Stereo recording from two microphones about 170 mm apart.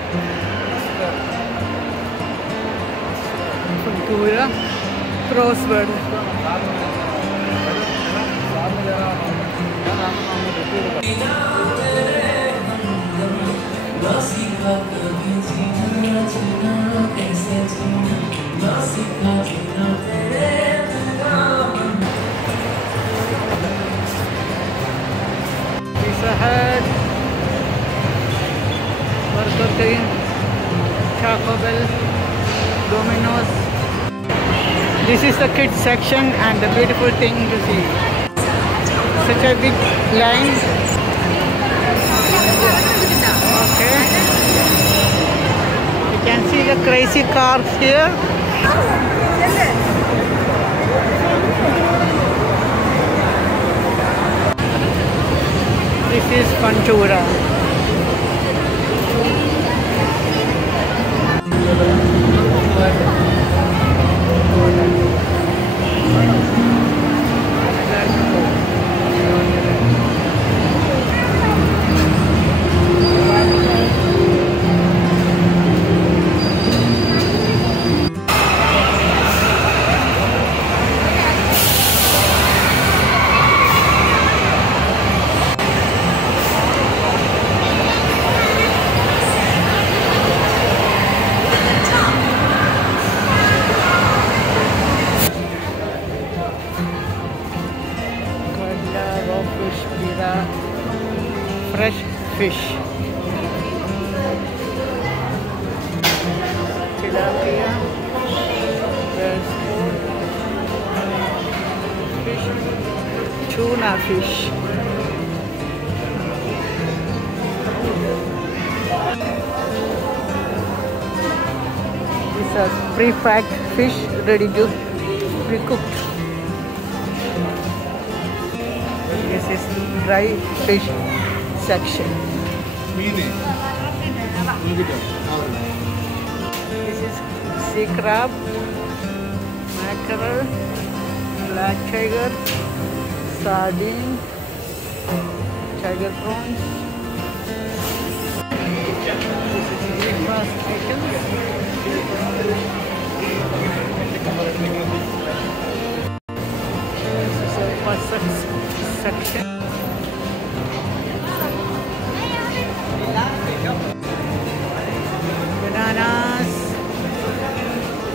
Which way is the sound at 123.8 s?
Centre (ahead or behind).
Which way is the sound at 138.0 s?
5° left (ahead or behind).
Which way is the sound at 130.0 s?
15° left (ahead or behind).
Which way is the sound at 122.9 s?
20° left (ahead or behind).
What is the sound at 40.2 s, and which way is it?
Speech, 10° left (ahead or behind).